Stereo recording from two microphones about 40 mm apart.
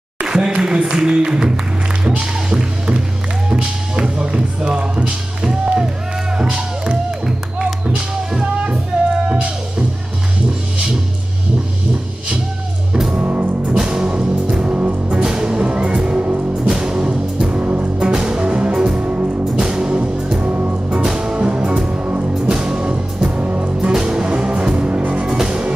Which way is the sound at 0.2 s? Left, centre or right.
Right.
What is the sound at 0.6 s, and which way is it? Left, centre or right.
Music, right.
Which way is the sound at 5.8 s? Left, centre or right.
Centre.